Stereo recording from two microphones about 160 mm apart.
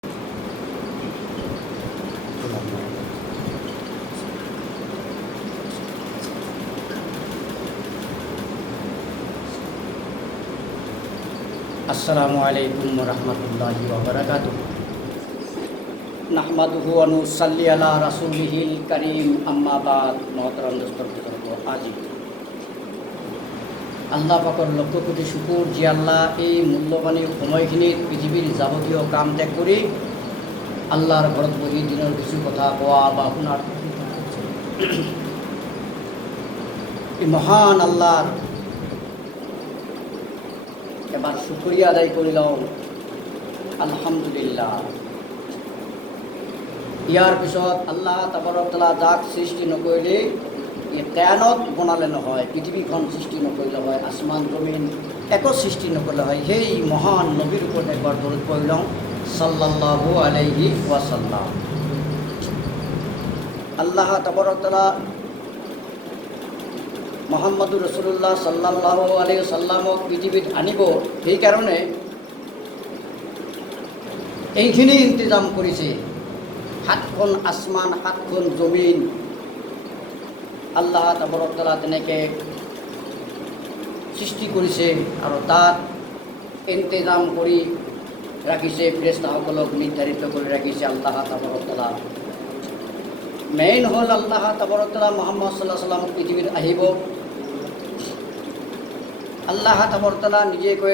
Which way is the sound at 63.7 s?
25° left (ahead or behind).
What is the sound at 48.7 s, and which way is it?
A man's voice, 30° left (ahead or behind).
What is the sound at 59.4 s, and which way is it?
A man's voice, 30° left (ahead or behind).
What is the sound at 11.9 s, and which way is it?
A man's voice, 30° left (ahead or behind).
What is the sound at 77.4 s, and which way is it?
A man's voice, 25° left (ahead or behind).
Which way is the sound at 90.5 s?
25° left (ahead or behind).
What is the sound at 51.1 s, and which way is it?
A man's voice, 25° left (ahead or behind).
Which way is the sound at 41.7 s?
25° left (ahead or behind).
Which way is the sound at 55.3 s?
25° left (ahead or behind).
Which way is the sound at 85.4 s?
25° left (ahead or behind).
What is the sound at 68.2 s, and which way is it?
A man's voice, 25° left (ahead or behind).